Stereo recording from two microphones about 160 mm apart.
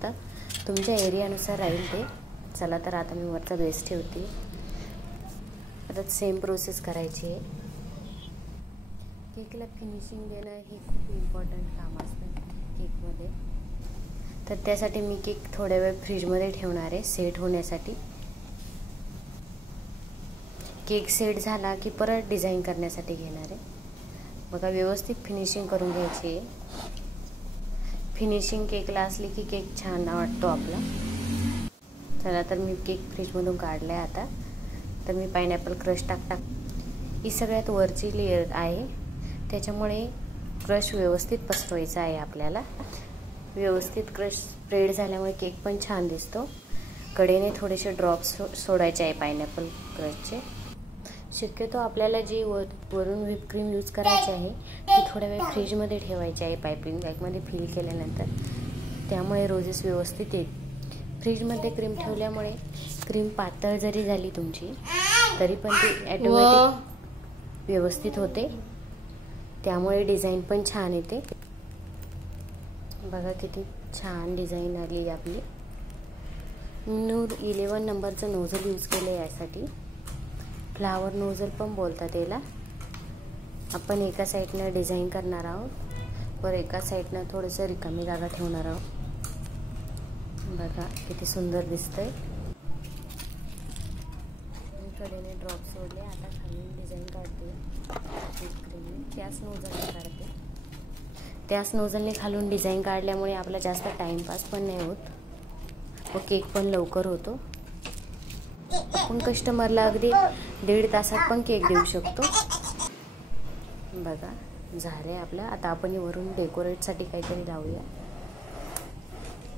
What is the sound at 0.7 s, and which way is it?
Speech, 15° right (ahead or behind).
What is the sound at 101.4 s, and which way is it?
A woman's voice, 15° right (ahead or behind).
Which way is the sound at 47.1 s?
15° right (ahead or behind).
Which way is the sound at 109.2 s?
15° right (ahead or behind).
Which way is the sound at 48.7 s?
15° right (ahead or behind).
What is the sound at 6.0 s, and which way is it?
Speech, 15° right (ahead or behind).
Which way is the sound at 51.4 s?
10° right (ahead or behind).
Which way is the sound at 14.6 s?
15° right (ahead or behind).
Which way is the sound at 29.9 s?
10° right (ahead or behind).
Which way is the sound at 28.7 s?
5° left (ahead or behind).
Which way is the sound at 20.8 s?
15° right (ahead or behind).